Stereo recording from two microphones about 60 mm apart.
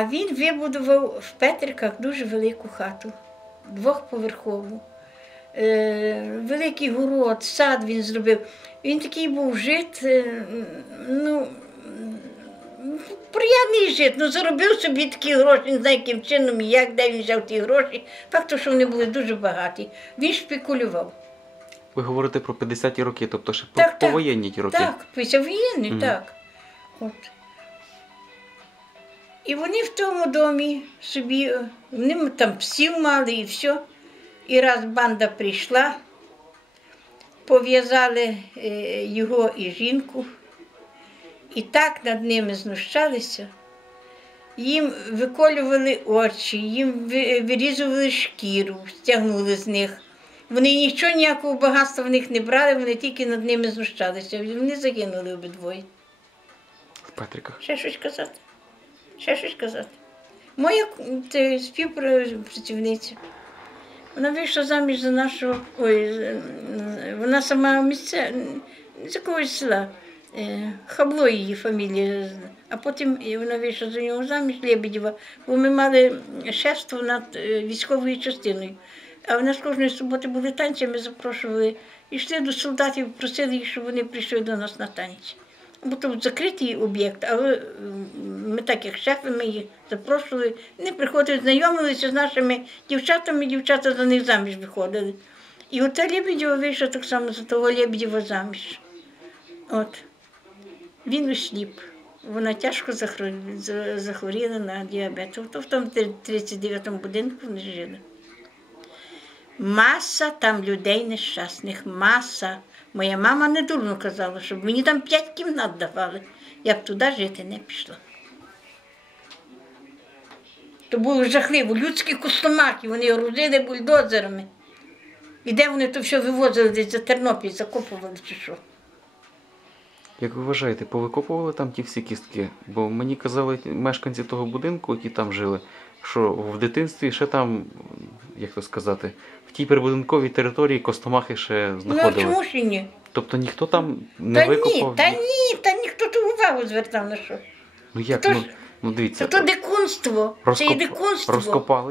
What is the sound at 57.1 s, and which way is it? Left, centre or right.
Speech, centre.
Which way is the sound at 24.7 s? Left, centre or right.
Centre.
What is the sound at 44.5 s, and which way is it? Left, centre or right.
Speech, centre.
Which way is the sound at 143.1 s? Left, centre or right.
Right.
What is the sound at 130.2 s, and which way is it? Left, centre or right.
Speech, right.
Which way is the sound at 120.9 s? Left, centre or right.
Centre.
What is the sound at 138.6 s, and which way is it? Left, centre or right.
Speech, centre.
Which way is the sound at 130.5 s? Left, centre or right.
Centre.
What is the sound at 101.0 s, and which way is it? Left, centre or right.
Speech, centre.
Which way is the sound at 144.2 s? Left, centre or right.
Centre.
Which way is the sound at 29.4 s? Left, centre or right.
Centre.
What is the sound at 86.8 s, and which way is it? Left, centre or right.
Speech, centre.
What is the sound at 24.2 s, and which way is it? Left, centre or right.
Speech, centre.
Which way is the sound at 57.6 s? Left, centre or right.
Centre.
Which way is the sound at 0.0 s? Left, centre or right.
Centre.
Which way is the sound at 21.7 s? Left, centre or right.
Centre.